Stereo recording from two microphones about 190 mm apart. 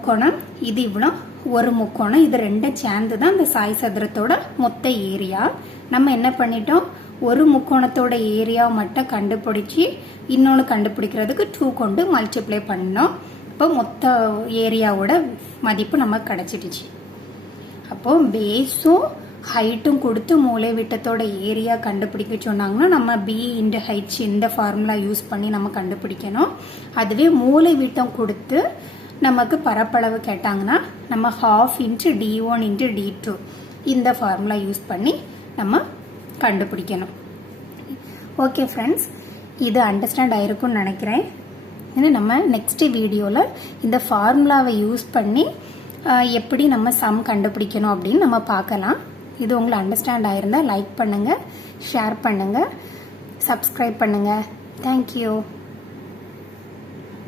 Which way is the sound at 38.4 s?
15° left (ahead or behind).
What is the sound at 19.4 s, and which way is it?
A woman's voice, 20° left (ahead or behind).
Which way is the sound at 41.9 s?
25° left (ahead or behind).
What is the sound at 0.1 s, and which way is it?
A woman's voice, 30° left (ahead or behind).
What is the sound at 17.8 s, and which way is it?
A woman's voice, 25° left (ahead or behind).